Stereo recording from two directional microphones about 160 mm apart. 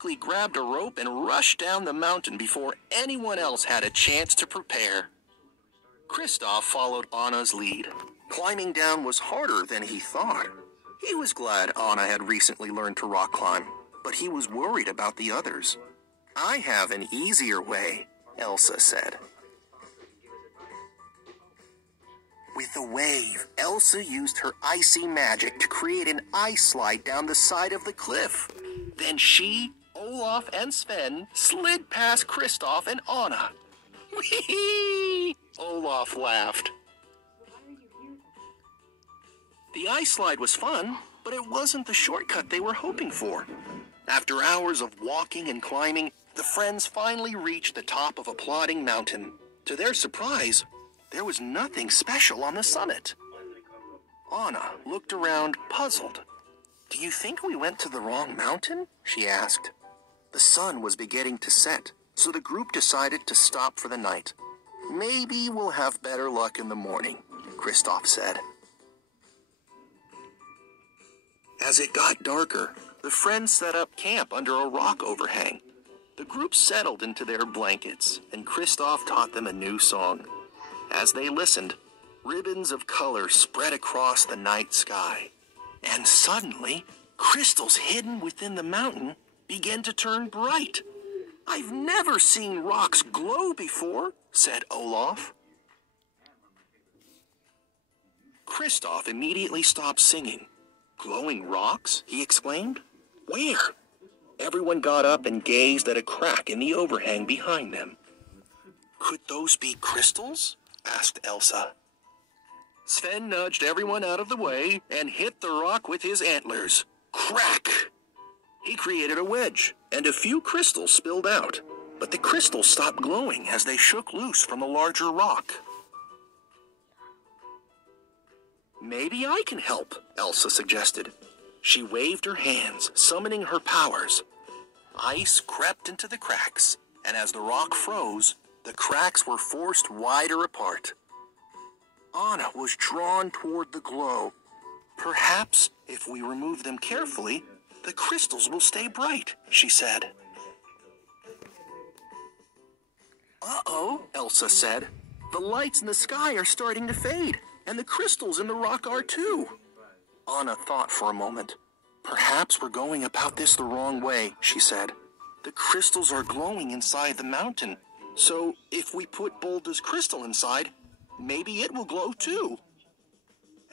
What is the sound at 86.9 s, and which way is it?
Speech, 30° left (ahead or behind).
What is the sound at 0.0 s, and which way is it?
Speech, 30° left (ahead or behind).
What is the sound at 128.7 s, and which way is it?
Speech, 25° left (ahead or behind).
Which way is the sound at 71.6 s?
30° left (ahead or behind).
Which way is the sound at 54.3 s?
25° left (ahead or behind).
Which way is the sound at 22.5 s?
25° left (ahead or behind).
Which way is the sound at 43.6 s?
30° left (ahead or behind).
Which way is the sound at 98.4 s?
30° left (ahead or behind).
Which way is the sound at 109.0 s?
30° left (ahead or behind).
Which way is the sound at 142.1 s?
25° left (ahead or behind).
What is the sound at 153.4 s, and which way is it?
Speech, 25° left (ahead or behind).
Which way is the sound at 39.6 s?
30° left (ahead or behind).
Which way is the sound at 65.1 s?
30° left (ahead or behind).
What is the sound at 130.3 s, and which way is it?
Speech, 25° left (ahead or behind).